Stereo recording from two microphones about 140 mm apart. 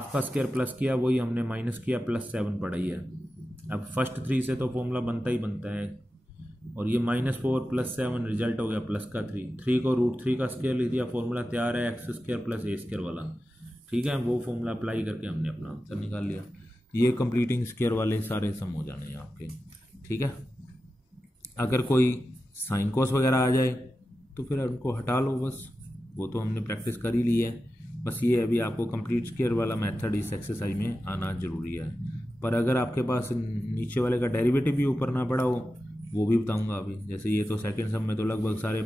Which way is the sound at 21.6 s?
20° left (ahead or behind).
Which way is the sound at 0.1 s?
5° right (ahead or behind).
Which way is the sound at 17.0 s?
20° left (ahead or behind).